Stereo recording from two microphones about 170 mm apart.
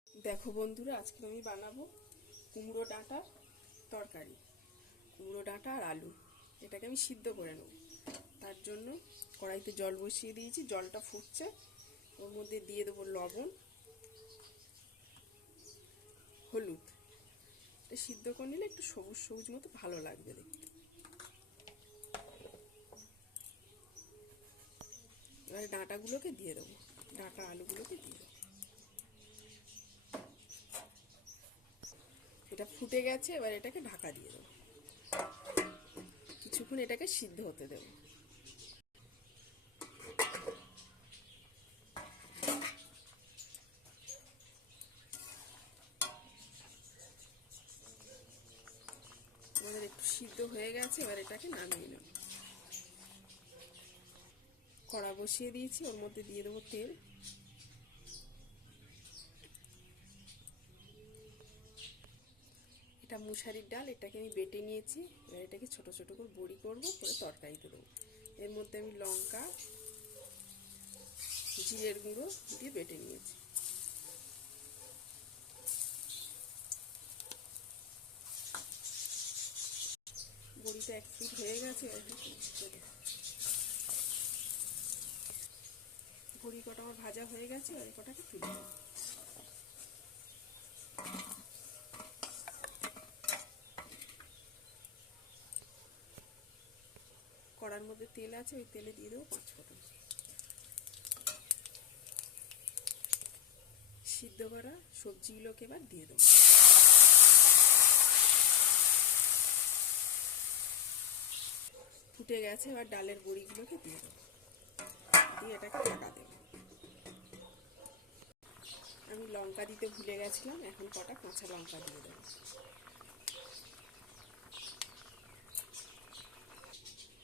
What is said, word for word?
দেখো বন্ধুরা, আজকে আমি বানাবো কুমড়ো ডাঁটার তরকারি। কুমড়ো ডাঁটা আর আলু, এটাকে আমি সিদ্ধ করে নেব। তার জন্য কড়াইতে জল বসিয়ে দিয়েছি, জলটা ফুটছে, ওর মধ্যে দিয়ে দেবো লবণ, হলুদ। এটা সিদ্ধ করে নিলে একটু সবুজ সবুজ মতো ভালো লাগবে দেখতে। এবারে ডাঁটাগুলোকে দিয়ে দেবো, ডাঁটা আলুগুলোকে দিয়ে দেবো। এটা ফুটে গেছে, এবার এটাকে ঢাকা দিয়ে দেবো, কিছুক্ষণ এটাকে সিদ্ধ হতে দেব। এবার একটু সিদ্ধ হয়ে গেছে, এবার এটাকে নামিয়ে নেব। কড়া বসিয়ে দিয়েছি, ওর মধ্যে দিয়ে দেবো তেল। এটা মুসারির ডাল, এটাকে আমি বেটে নিয়েছি। এবার এটাকে ছোট ছোট করে বড়ি করবো, করে তরকারিতে দেবো। এর মধ্যে আমি লঙ্কা, জিরের গুঁড়ো দিয়ে বেটে নিয়েছি। বড়িটা এক ফিট হয়ে গেছে, বড়ি কটা আমার ভাজা হয়ে গেছে, আর কটাকে তুলে নেব। কড়ার মধ্যে তেল আছে, ওই তেলে দিয়ে দেবো পাঁচ ফোঁটা সিদ্ধ করা সবজিগুলোকে এবার দিয়ে দেবো। ফুটে গেছে, এবার ডালের বড়িগুলোকে দিয়ে দেবো, দিয়ে এটাকে ঢাকা দেবো। আমি লঙ্কা দিতে ভুলে গেছিলাম, এখন কটা কাঁচা লঙ্কা দিয়ে দেবো।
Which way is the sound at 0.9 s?
75° left (ahead or behind).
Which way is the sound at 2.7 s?
65° left (ahead or behind).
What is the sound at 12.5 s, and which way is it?
Speech, 65° left (ahead or behind).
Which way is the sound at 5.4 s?
55° left (ahead or behind).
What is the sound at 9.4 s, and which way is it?
Speech, 55° left (ahead or behind).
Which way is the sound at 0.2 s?
50° left (ahead or behind).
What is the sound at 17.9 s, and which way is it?
Speech, 75° left (ahead or behind).